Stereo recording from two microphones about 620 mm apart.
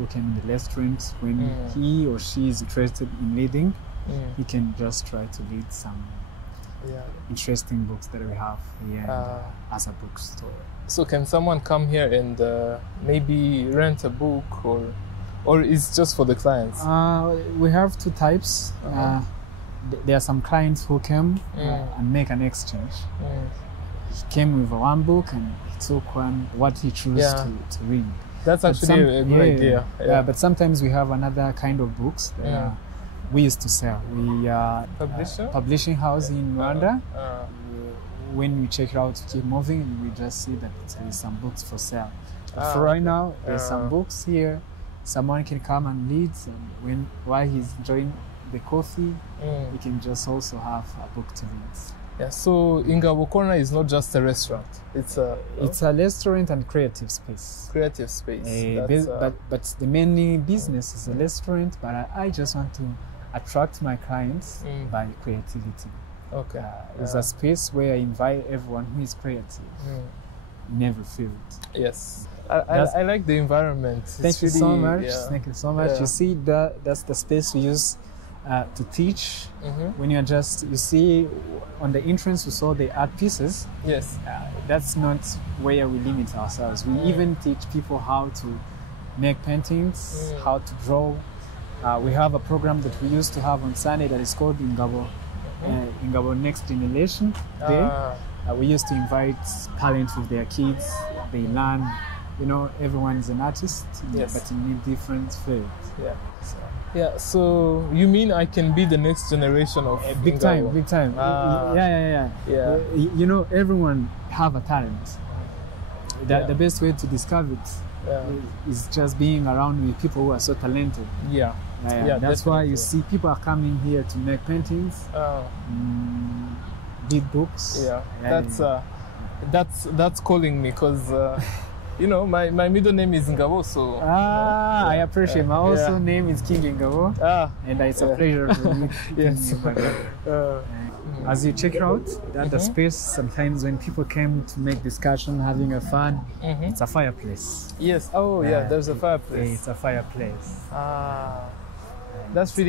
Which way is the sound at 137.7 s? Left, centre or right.
Right.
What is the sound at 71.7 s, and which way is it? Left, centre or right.
Speech, left.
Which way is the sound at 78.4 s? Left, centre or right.
Right.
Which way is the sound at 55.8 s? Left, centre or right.
Right.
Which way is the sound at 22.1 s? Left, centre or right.
Right.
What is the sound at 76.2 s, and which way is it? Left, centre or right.
Speech, right.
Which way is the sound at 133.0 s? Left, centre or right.
Left.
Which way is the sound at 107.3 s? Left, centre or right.
Left.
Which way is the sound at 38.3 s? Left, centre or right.
Right.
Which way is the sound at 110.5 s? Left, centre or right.
Right.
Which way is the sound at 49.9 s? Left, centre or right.
Right.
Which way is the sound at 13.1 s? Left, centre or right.
Left.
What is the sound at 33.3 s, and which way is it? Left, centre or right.
Speech, right.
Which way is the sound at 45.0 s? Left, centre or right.
Right.